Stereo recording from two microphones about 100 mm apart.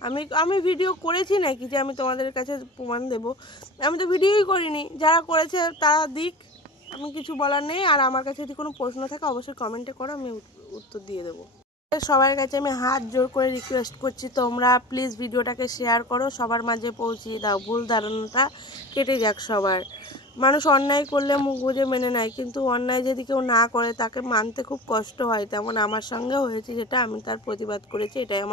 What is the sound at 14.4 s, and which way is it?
A woman's voice, 45° left (ahead or behind).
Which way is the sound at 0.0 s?
55° left (ahead or behind).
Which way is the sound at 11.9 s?
40° left (ahead or behind).